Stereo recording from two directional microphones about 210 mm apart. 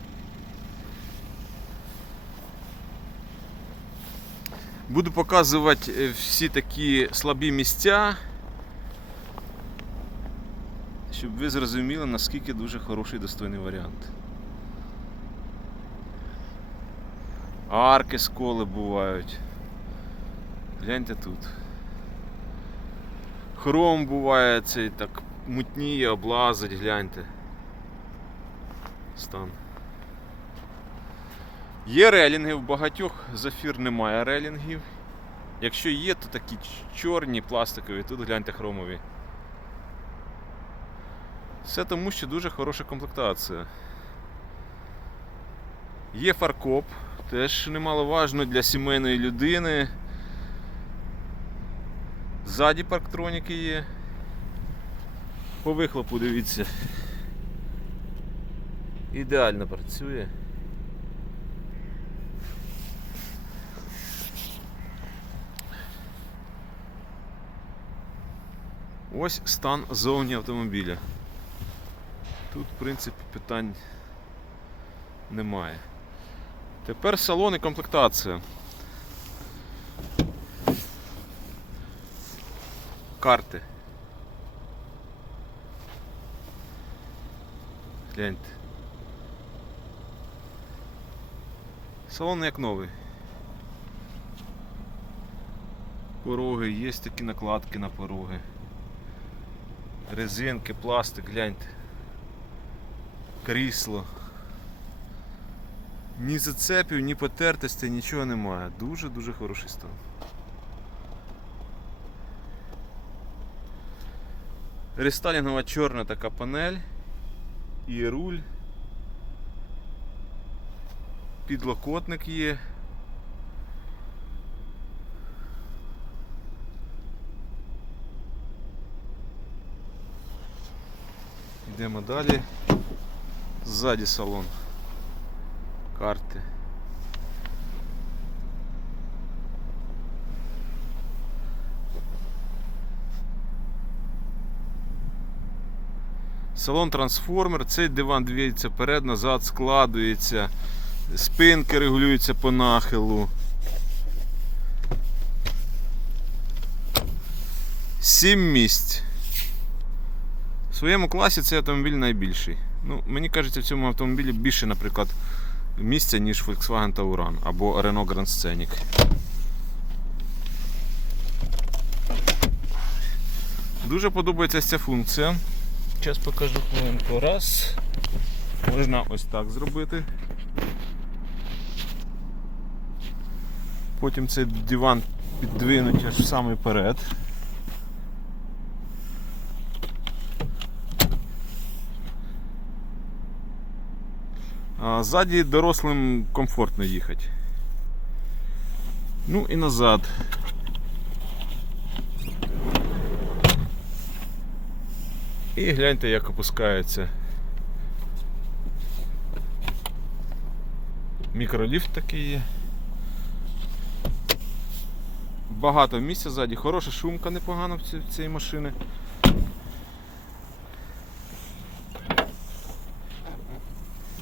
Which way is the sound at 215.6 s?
Centre (ahead or behind).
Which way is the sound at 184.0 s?
20° left (ahead or behind).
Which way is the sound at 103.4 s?
10° left (ahead or behind).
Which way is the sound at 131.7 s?
10° left (ahead or behind).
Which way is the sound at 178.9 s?
35° left (ahead or behind).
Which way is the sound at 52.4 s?
Centre (ahead or behind).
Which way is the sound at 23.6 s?
5° left (ahead or behind).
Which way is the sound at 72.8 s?
Centre (ahead or behind).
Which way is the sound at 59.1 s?
5° right (ahead or behind).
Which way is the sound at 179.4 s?
10° left (ahead or behind).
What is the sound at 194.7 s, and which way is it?
Speech, 10° left (ahead or behind).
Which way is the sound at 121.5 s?
5° left (ahead or behind).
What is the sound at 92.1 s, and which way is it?
Speech, centre (ahead or behind).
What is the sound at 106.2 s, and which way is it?
Speech, 25° left (ahead or behind).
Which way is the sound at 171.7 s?
30° left (ahead or behind).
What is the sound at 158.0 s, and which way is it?
Speech, 15° left (ahead or behind).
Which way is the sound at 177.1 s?
55° left (ahead or behind).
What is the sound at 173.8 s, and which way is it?
Speech, 10° left (ahead or behind).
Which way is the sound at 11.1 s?
Centre (ahead or behind).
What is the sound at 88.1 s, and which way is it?
Speech, centre (ahead or behind).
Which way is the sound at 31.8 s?
Centre (ahead or behind).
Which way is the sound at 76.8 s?
5° left (ahead or behind).